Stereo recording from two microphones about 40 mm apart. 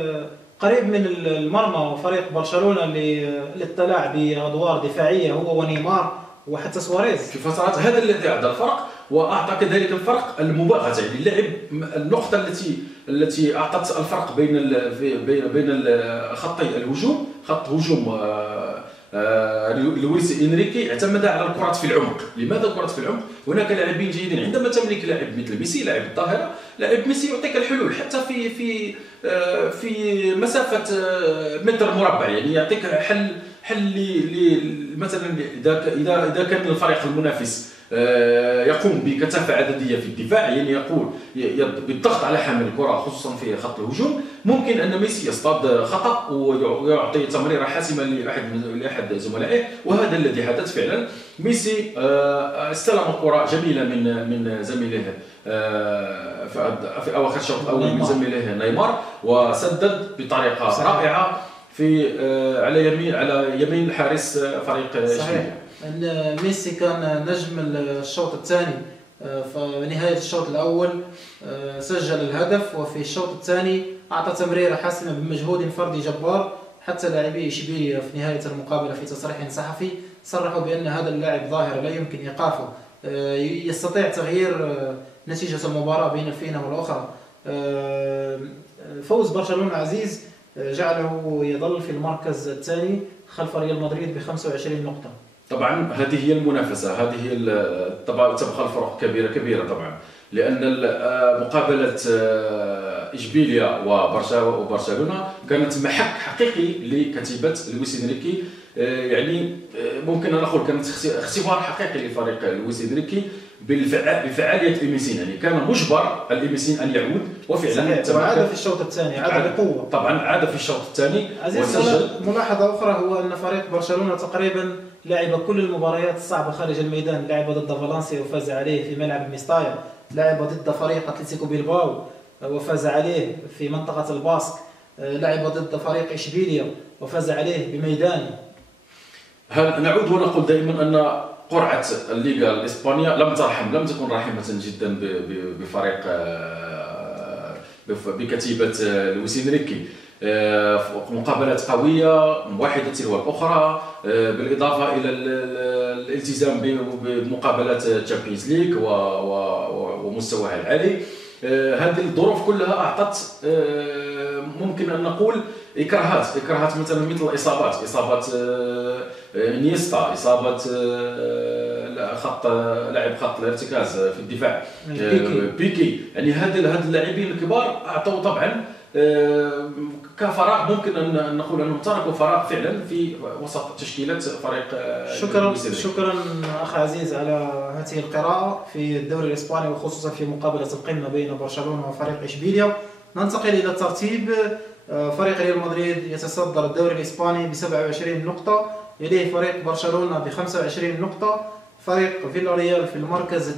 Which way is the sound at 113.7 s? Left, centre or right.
Centre.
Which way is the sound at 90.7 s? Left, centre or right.
Centre.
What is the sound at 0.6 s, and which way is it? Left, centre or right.
A man's voice, centre.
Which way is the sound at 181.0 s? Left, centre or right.
Centre.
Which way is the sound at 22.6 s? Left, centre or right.
Centre.